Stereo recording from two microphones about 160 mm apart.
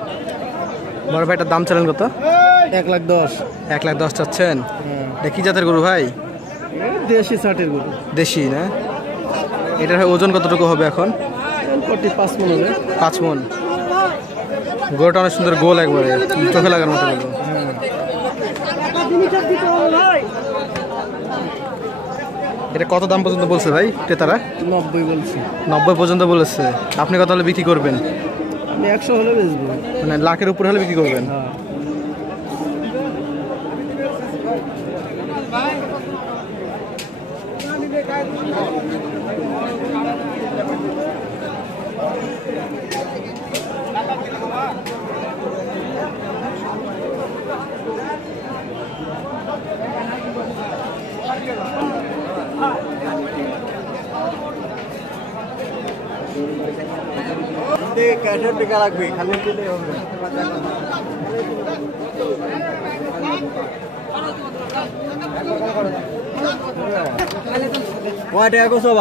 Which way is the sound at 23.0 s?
10° left (ahead or behind).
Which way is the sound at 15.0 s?
5° right (ahead or behind).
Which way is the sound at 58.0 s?
60° right (ahead or behind).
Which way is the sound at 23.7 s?
10° right (ahead or behind).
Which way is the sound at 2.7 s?
60° right (ahead or behind).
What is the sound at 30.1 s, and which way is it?
A man's voice, 10° right (ahead or behind).